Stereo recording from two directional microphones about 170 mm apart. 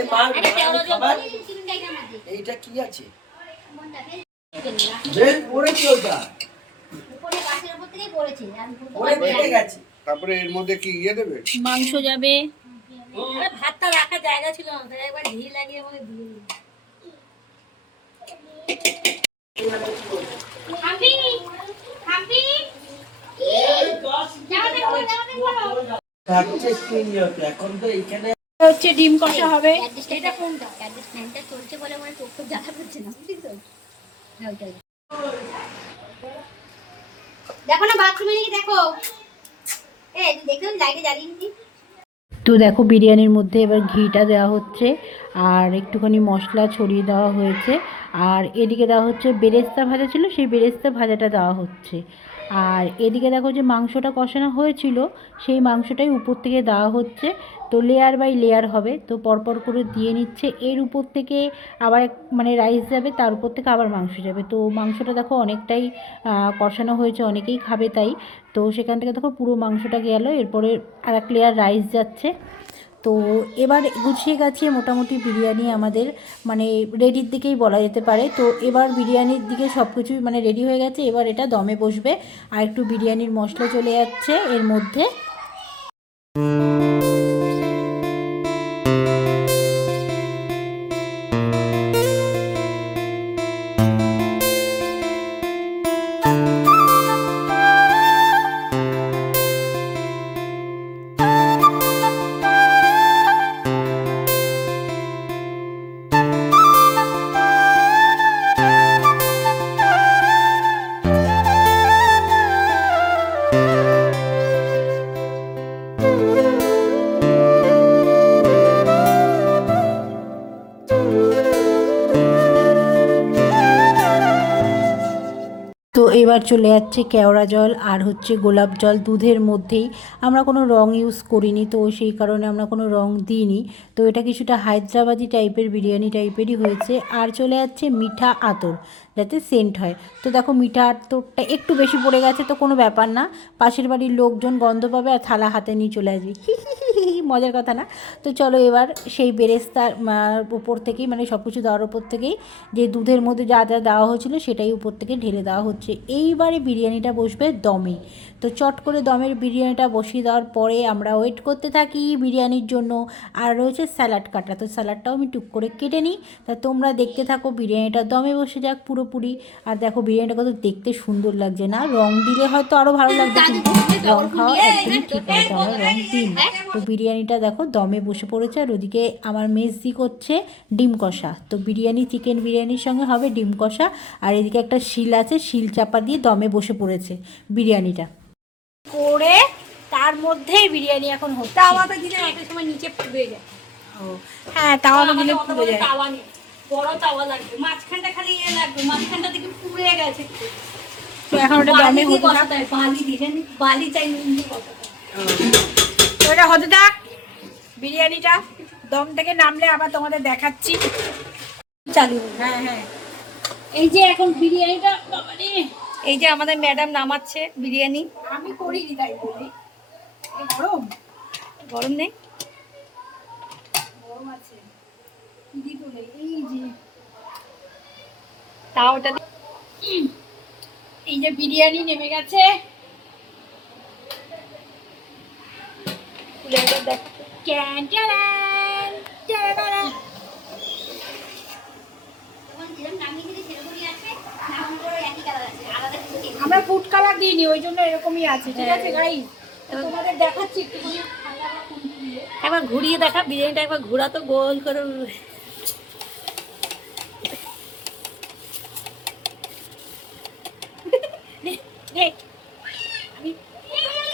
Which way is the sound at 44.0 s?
45° left (ahead or behind).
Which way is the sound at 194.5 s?
10° left (ahead or behind).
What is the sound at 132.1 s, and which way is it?
A woman's voice, 40° left (ahead or behind).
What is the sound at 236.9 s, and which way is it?
A woman's voice, centre (ahead or behind).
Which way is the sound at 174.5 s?
60° right (ahead or behind).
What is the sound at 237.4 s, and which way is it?
Child singing, 5° right (ahead or behind).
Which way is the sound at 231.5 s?
15° right (ahead or behind).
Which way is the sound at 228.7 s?
Centre (ahead or behind).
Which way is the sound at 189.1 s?
10° left (ahead or behind).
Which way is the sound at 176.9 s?
35° left (ahead or behind).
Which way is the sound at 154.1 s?
30° left (ahead or behind).